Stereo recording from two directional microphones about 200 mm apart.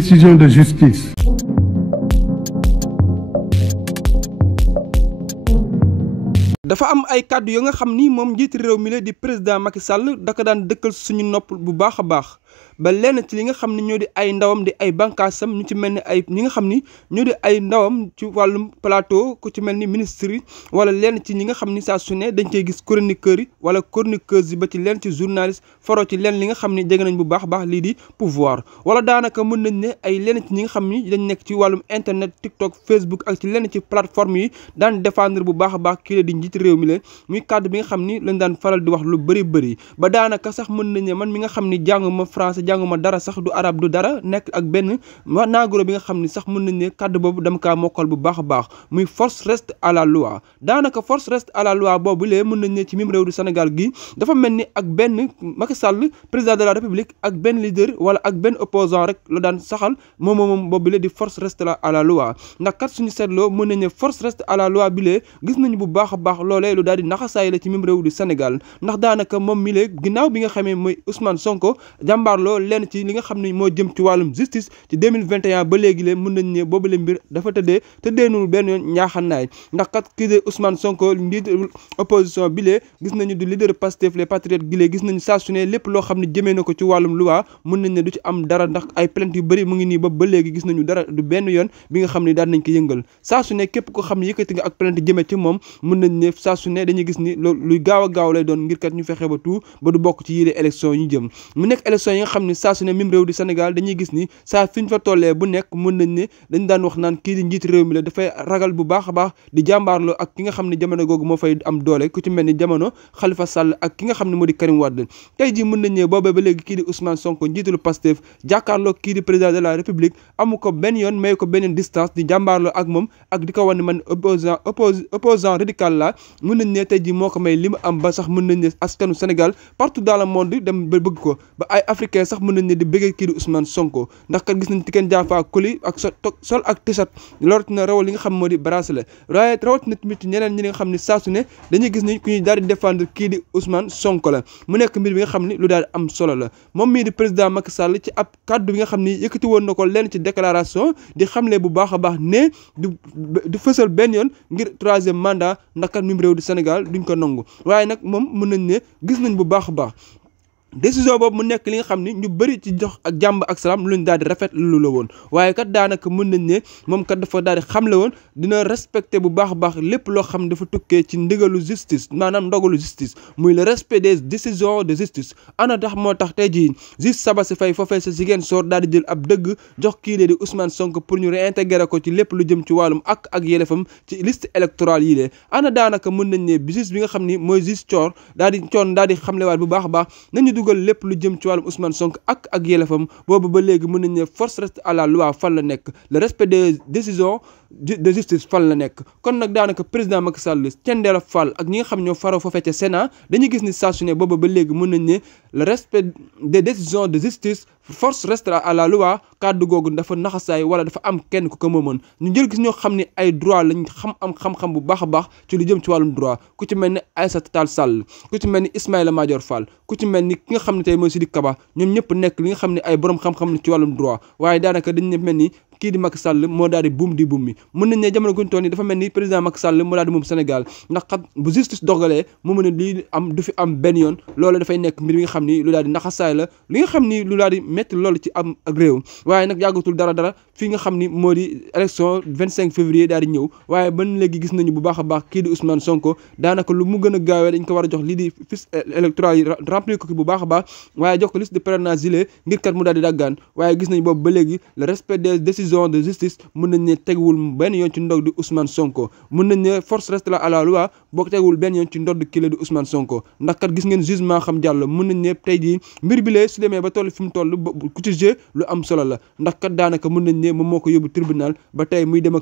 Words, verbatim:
décision de justice. dafa am ay kàddu yo nga xam ni moom njiiti réew mi la di président Macky Sall da ko daan dëkkal suñu nopp bu baax a baax ba lenn ci li nga xam ne ñoo di ay ndawam di ay bànqaasam ñu ci mel ni ay ñi nga xam ni ñoo di ay ndawam ci wàllum plateau ku ci mel ni ministre yi wala lenn ci ñi nga xam ni saa su ne dañ cey gis chroniqueurs yi wala chroniqueuses yi ba ci lenn ci journaliste faro ci lenn li nga xam ni jege nañ bu baax a baax lii di pouvoir wala daanaka mën nañ ne ay lenn ci ñi nga xam ni dañ nekk ci wàllum internet TikTok Facebook ak ci lenn ci plateforme yi daan défendre bu baax a baax kii la di njiiti réew mi la muy kàddu bi nga xam ni lañ daan faral di wax lu bëri bëri ba daanaka sax mën nañ ne man mi nga xam ni jànguma français jànguma dara sax du arab du dara nekk ak benn naaguro bi nga xam ni sax mën nañ ne kàddu boobu dama kaa mokkal bu baax a baax muy force reste à la loi daanaka force reste à la loi boobu lee mën nañ ne ci mim réew du Sénégal gi dafa mel ni ak benn Macky Sall président de la République ak benn leader wala ak benn opposant rek la daan saxal moom moom boobu lee di force reste à la loi ndax kat suñu seetloo mën nañ ne force reste à la loi bi lee gis nañu bu baax a baax loolee lu daal di naxasaay la ci mim réew du Sénégal ndax daanaka moom mi lee ginnaaw bi nga xamee mooy Ousmane Sonko jàmbaarloo lenn ci li nga xam ne moo jëm ci wàllum justice ci deux mille vingt et un ba léegi lee mën nañ ne boobu le mbir dafa tëddee tëddeenul benn yoon ñaaxanaay ndax kat kii de Ousmane Sonko leader opposition bi lee gis nañu du leader Pastef les patriotes gi lee gis nañu saa su ne lépp loo xam ne jëmee na ko ci wàllum loi mën nañ ne du ci am dara ndax ay plainte yu bëri mu ngi nii ba ba léegi gis nañu dara du benn yoon bi nga xam ne daan nañ ko yëngal saa su ne képp ko xam ne yëkkati nga ak plainte jëmee ci moom mën nañ ne saa su ne dañuy gis ni loolu luy gaaw a gaaw lay doon ngir kat ñu fexe ba tout ba du bokk ci yile élection yi jëm mu nekk élection yi nga xam ne saa su ne mim réew di Sénégal dañuy gis ni saa fi ñu fa tollee bu nekk mën nañ ne dañ daan wax naan kii di njiit réew mi la dafay ragal bu baax a baax di jàmbaarloo ak ki nga xam ne jamono googu moo fay am doole ku ci mel ni jamono Khalifa Sall ak ki nga xam ne moo di Karim Wade tey jii mën nañ ne boobee ba léegi kii di Ousmane Sonko njiitalu Pastef jàkkaarloo kii di président de la République amu ko benn yoon may ko benn distance di jàmbaarloo ak moom ak di ko wan ne man opposant opposant radical la mën nañ ne tey jii moo ko may li mu am ba sax mën nañ ne askanu Sénégal partout dans le monde dem ba bëgg ko ba ay africain sax mën nañ ne di bëggee kii di Ousmane Sonko ndax kat gis nañ Tiken Jah Fakoly ak sol ak t-shirt rawatina rawal li nga xam moo di bracelet waaye rawatina tamit ñeneen ñi nga xam ne saa su ne dañuy gis ni ku ñuy daal di défendre kii di Ousmane Sonko la mu nekk mbir bi nga xam ne lu daal di am solo la moom mii di président Macky Sall ci ab kaddu bi nga xam ni yëkkati woon na ko lenn ci déclaration di xamle bu baax a baax ne du du fësal benn yoon ngir troisième mandat ndax kat mim réew du Sénégal duñ ko nangu waaye nag moom mën nañ ne gis nañ bu baax a baax décision boobu mu nekk li nga xam ni ñu bëri ci jox ak jàmm ak salaam luñ daal di rafet lu la woon waaye kat daanaka mën nañ ne moom kat dafa daal di xamle woon dina respecté bu baax a baax lépp loo xam ne dafa tukkee ci ndigalu justice maanaam ndogalu justice muy le respect des décisions de justice ana tax moo tax tey jii juge Sabassy Faye foofee sa Ziguinchor daal di jël ab dëgg jox kii lee di Ousmane Sonko pour ñu réintégrer ko ci lépp lu jëm ci wàllum ak ak yelefam ci liste électorale yi lee ana daanaka mën nañ ne juge bi nga xam ni mooy juge Thior daal di coon daal di xamlewaat bu baax a baax nañu dugal lépp lu jëm ci wàllum Ousmane Sonko ak ak yelefam boobu ba léegi mën nañ ne force reste à la loi fan la nekk le respect des décisions de justice fan la nekk kon nag daanaka président Macky Sall Thiendella Fall ak ñi nga xam ñoo faroo foofee ca Sénat dañuy gis ni saa su ne boobu ba léegi mën nañ ne le respect des décisions de justice force restera à la loi kàddu googu dafa naxasaay wala dafa am kenn ku ko moomoon ñu jël gis ñoo xam ne ay droit lañ xam am xam-xam bu baax a baax ci lu jëm ci wàllum droit ku ci mel ni Aïssata Tall Sall ku ci mel ni Ismaïla Madior Fall ku ci mel ni ki nga xam ne tey mooy Sidiki Kaba ñoom ñëpp nekk li nga xam ne ay borom xam-xam la ci wàllum droit waaye daanaka dañ ne mel ni kii di Macky Sall moo daal di buum di buum mi mën nañ ne jamono guñ toon ni dafa mel ni président Macky Sall moo daal di moom Sénégal ndax xat bu justice dogalee mu mën a lii am du fi am benn yoon loolu dafay nekk mbir mi nga xam ni lu daal di naxasaay la li nga xam ni lu daal di métti loolu ci am ak réew waaye nag yàggatul dara dara fii nga xam ni moo di élection vingt cinq février daal di ñëw waaye ban léegi gis nañu bu baax a baax kii di Ousmane Sonko daanaka lu mu gën a gaawee dañ ko war a jox lii di fiche électorale yi remplir ko bu baax a baax waaye jox ko liste de parrainage yi ngir kat mu daal di daggaan waaye gis nañu boobu ba léegi le respect des décisions de justice mën nañ ne teguwul benn yoon ci ndog di Ousmane Sonko mën nañ ne force restera à la loi boo teguwul benn yoon ci ndodd kii la di Ousmane Sonko ndax kat gis ngeen jugement xam jàll mën nañ ne tey jii mbir bi lee su demee ba toll fi mu toll ku ci jeu lu am solo la ndax kat daanaka mën nañ ne moom moo ko yóbbu tribunal ba tey muy dem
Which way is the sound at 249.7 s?
40° right (ahead or behind).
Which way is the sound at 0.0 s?
Centre (ahead or behind).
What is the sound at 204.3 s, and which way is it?
A man's voice, 35° right (ahead or behind).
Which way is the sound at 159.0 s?
35° right (ahead or behind).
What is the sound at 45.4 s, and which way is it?
A man's voice, 35° right (ahead or behind).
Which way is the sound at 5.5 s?
Centre (ahead or behind).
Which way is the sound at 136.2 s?
50° right (ahead or behind).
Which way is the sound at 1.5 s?
Centre (ahead or behind).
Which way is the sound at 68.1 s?
35° right (ahead or behind).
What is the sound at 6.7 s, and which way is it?
Speech, 40° right (ahead or behind).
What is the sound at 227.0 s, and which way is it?
Speech, 35° right (ahead or behind).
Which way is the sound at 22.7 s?
35° right (ahead or behind).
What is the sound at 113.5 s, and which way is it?
Speech, 45° right (ahead or behind).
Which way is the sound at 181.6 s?
45° right (ahead or behind).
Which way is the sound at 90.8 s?
45° right (ahead or behind).